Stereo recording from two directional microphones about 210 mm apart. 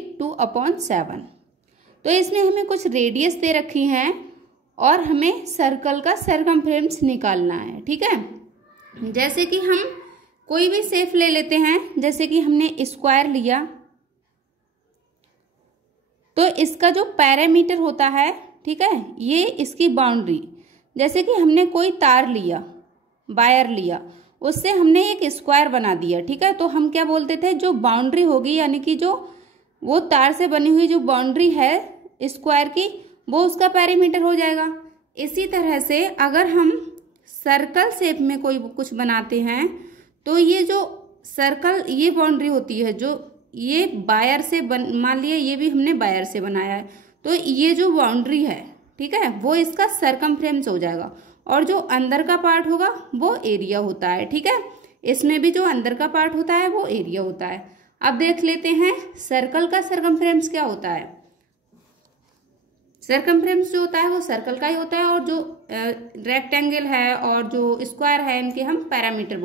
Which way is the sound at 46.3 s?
40° right (ahead or behind).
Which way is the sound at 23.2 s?
30° right (ahead or behind).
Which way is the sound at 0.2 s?
30° right (ahead or behind).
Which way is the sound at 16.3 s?
30° right (ahead or behind).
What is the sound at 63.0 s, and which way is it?
A woman's voice, 45° right (ahead or behind).